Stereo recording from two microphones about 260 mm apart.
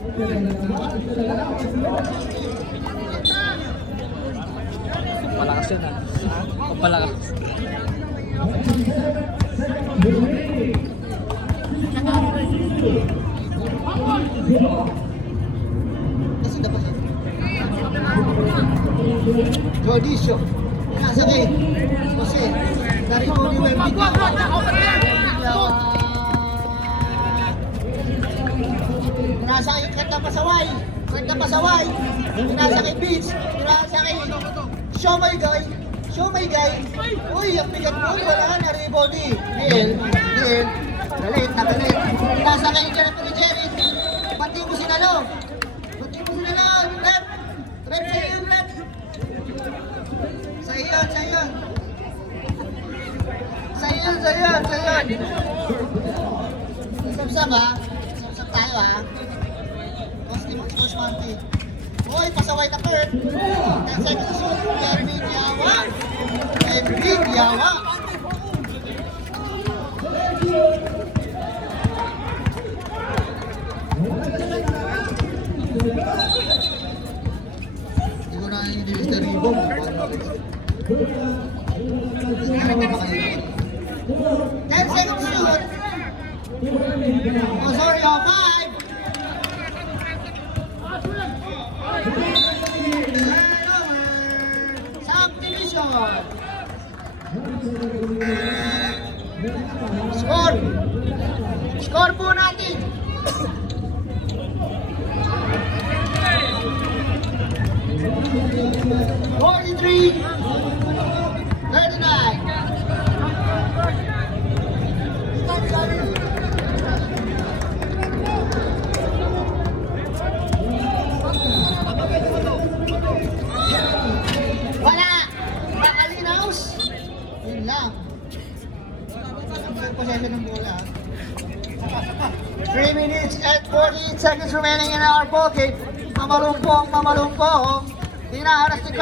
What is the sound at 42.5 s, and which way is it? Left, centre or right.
Speech, left.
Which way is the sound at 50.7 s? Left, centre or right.
Left.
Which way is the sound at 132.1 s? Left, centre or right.
Right.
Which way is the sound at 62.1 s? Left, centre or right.
Right.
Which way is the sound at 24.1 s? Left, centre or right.
Centre.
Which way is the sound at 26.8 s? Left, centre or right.
Right.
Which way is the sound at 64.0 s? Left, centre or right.
Right.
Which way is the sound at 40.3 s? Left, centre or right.
Centre.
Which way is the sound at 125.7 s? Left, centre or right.
Right.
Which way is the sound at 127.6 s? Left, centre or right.
Right.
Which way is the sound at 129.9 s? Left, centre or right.
Right.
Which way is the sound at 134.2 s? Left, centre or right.
Centre.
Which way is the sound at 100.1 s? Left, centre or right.
Centre.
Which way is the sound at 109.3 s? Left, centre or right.
Left.